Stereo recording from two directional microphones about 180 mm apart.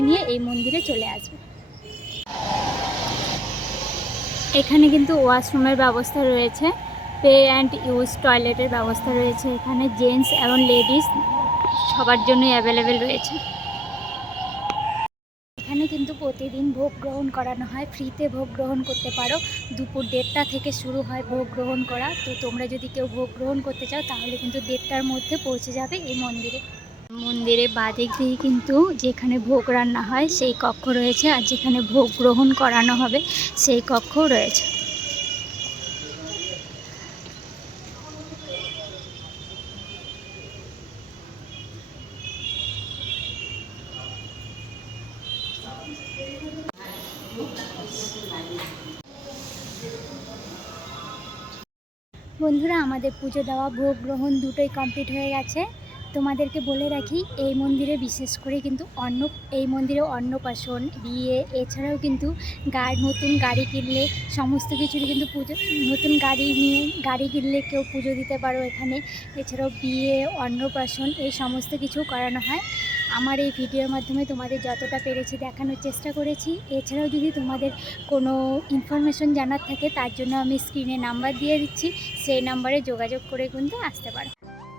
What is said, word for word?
নিয়ে এই মন্দিরে চলে আসবে। এখানে কিন্তু ওয়াশরুমের ব্যবস্থা রয়েছে, পে অ্যান্ড ইউজ টয়লেটের ব্যবস্থা রয়েছে। এখানে জেন্টস এবং লেডিস সবার জন্যই অ্যাভেলেবেল রয়েছে। এখানে কিন্তু প্রতিদিন ভোগ গ্রহণ করানো হয়, ফ্রিতে ভোগ গ্রহণ করতে পারো। দুপুর দেড়টা থেকে শুরু হয় ভোগ গ্রহণ করা। তো তোমরা যদি কেউ ভোগ গ্রহণ করতে চাও তাহলে কিন্তু দেড়টার মধ্যে পৌঁছে যাবে এই মন্দিরে। মন্দিরে বাদিক দিয়ে কিন্তু যেখানে ভোগ রান্না হয় সেই কক্ষ রয়েছে, আর যেখানে ভোগ গ্রহণ করানো হবে সেই কক্ষও রয়েছে। বন্ধুরা, আমাদের পুজো দেওয়া ভোগ গ্রহণ দুটোই কমপ্লিট হয়ে গেছে। তোমাদেরকে বলে রাখি, এই মন্দিরে বিশেষ করে কিন্তু অন্ন এই মন্দিরে অন্নপ্রাশন, বিয়ে, এছাড়াও কিন্তু গাড়ি নতুন গাড়ি কিনলে সমস্ত কিছুরই কিন্তু পুজো, নতুন গাড়ি নিয়ে গাড়ি কিনলে কেউ পুজো দিতে পারো এখানে। এছাড়াও বিয়ে, অন্নপ্রাশন এই সমস্ত কিছু করানো হয়। আমার এই ভিডিওর মাধ্যমে তোমাদের যতটা পেরেছি দেখানোর চেষ্টা করেছি। এছাড়াও যদি তোমাদের কোনো ইনফরমেশন জানার থাকে তার জন্য আমি স্ক্রিনে নাম্বার দিয়ে দিচ্ছি, সেই নাম্বারে যোগাযোগ করে কিন্তু আসতে পারো।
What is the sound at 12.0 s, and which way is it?
Speech, 10° left (ahead or behind).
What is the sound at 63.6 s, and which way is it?
Speech, 5° left (ahead or behind).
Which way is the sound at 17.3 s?
5° left (ahead or behind).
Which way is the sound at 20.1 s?
5° left (ahead or behind).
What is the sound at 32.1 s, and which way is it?
A woman's voice, centre (ahead or behind).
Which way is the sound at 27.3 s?
5° left (ahead or behind).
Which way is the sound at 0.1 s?
5° left (ahead or behind).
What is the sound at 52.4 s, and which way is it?
A woman's voice, 5° left (ahead or behind).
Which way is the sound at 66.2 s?
5° left (ahead or behind).